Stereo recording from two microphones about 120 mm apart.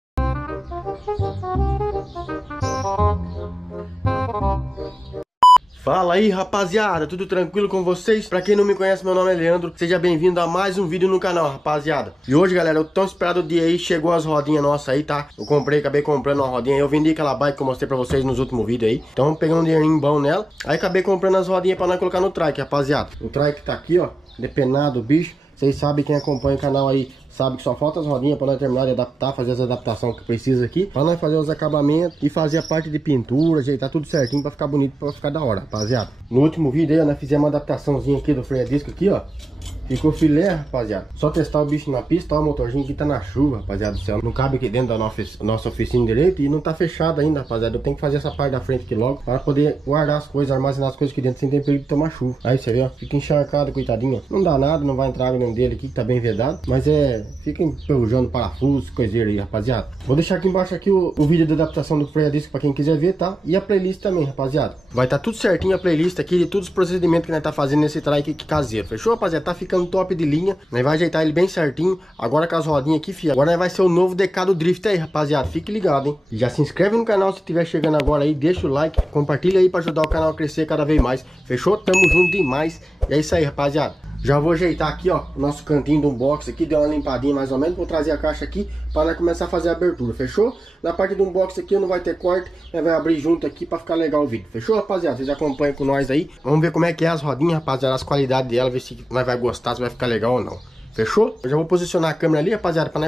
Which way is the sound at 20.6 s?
Centre (ahead or behind).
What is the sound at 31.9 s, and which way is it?
Speech, 25° right (ahead or behind).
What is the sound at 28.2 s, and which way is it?
Speech, 30° left (ahead or behind).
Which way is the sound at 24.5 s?
20° left (ahead or behind).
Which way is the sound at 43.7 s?
25° left (ahead or behind).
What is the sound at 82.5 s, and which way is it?
Speech, centre (ahead or behind).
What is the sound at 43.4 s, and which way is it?
Speech, 5° left (ahead or behind).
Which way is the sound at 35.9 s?
Centre (ahead or behind).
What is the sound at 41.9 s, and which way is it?
Speech, 25° left (ahead or behind).